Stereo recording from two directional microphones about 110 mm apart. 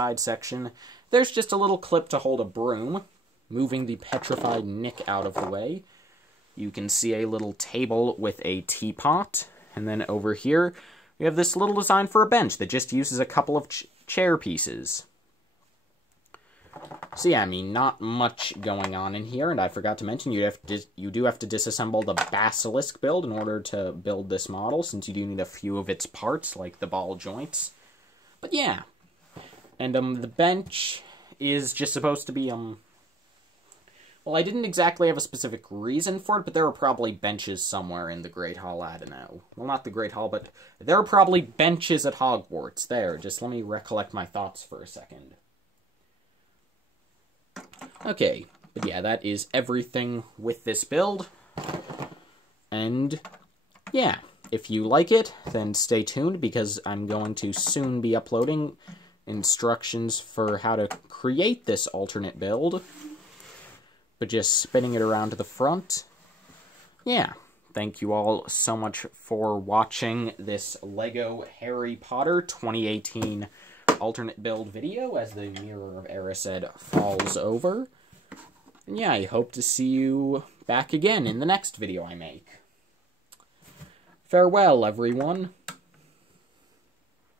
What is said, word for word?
side section, there's just a little clip to hold a broom, moving the petrified Nick out of the way. You can see a little table with a teapot, and then over here, we have this little design for a bench that just uses a couple of ch chair pieces. So yeah, I mean, not much going on in here, and I forgot to mention, you have to, you do have to disassemble the Basilisk build in order to build this model, since you do need a few of its parts, like the ball joints. But yeah, and um, the bench is just supposed to be, um, well, I didn't exactly have a specific reason for it, but there are probably benches somewhere in the Great Hall, I don't know. Well, not the Great Hall, but there are probably benches at Hogwarts. There, just let me recollect my thoughts for a second. Okay, but yeah, that is everything with this build. And yeah, if you like it, then stay tuned, because I'm going to soon be uploading instructions for how to create this alternate build. But just spinning it around to the front. Yeah, thank you all so much for watching this LEGO Harry Potter twenty eighteen alternate build video as the Mirror of Erised falls over. And yeah, I hope to see you back again in the next video I make. Farewell, everyone.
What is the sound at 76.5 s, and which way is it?
Speech, 45° right (ahead or behind).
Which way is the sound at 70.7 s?
80° right.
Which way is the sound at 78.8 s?
70° right (ahead or behind).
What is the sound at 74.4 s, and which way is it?
Speech, 55° right (ahead or behind).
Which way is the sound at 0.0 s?
30° right (ahead or behind).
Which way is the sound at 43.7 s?
45° right (ahead or behind).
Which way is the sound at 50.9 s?
Centre (ahead or behind).